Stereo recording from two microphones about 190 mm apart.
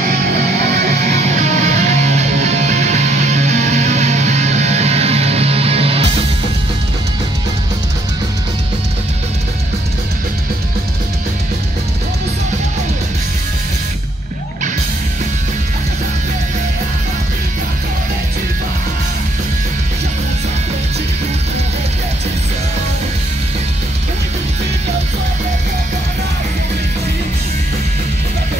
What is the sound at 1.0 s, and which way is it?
Music, 35° right (ahead or behind).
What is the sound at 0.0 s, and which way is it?
Music, 55° right (ahead or behind).